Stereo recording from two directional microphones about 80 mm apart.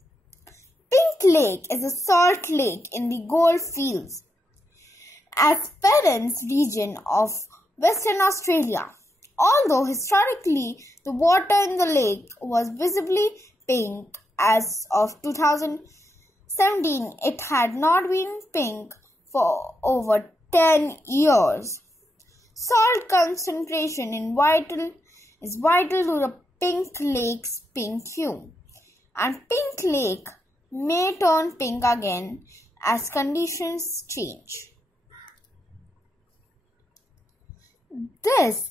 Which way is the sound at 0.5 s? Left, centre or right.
Left.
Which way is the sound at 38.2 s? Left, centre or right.
Left.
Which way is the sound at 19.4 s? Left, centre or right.
Left.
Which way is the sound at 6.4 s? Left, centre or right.
Left.